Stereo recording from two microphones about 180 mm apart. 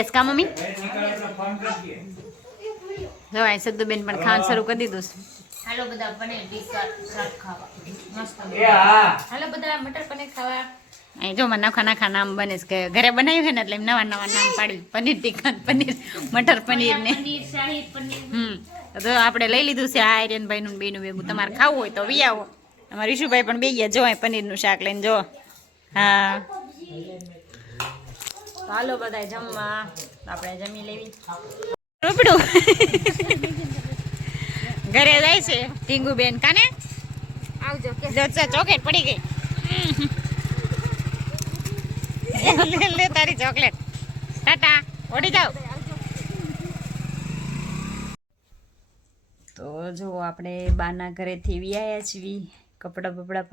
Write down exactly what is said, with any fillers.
का मम्मी જો આ સદ્દુબેન પણ ખાવાનું શરૂ કરી દીધું છે. હાલો બધા પનીર ટીકા શાક ખાવા મસ્ત. એ હા હાલો બધા મટર પનીર ખાવા. અહીં જો મને નખા નખા નામ બને છે કે ઘરે બનાવ્યું છે ને એટલે નવા નવા નામ પાડ્યું. પનીર ટીકા પનીર મટર પનીર ને પનીર શાહી પનીર. હમ તો આપણે લઈ લીધું છે આ આર્યન ભાઈ નું બેનું ભેગું. તમારે ખાવું હોય તો વી આવો. અમારા ઈશુભાઈ પણ બે ગયા જો પનીર નું શાક લઈને જો. હા હાલો બધા જમવા આપણે જમી લેવી. રોપડું ઘરે જાય છે ટીંગુ બેન. કાને આવજો કે ચોકલેટ પડી ગઈ. લે લે તારી ચોકલેટ. ટાટા ઓડી જાવ. તો જો આપણે બાના ઘરેથી વી આવ્યા છીએ. કપડા બપડા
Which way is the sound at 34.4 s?
5° left (ahead or behind).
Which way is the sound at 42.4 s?
15° right (ahead or behind).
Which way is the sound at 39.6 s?
Centre (ahead or behind).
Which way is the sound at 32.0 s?
10° left (ahead or behind).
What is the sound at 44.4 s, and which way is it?
Vehicle, 5° left (ahead or behind).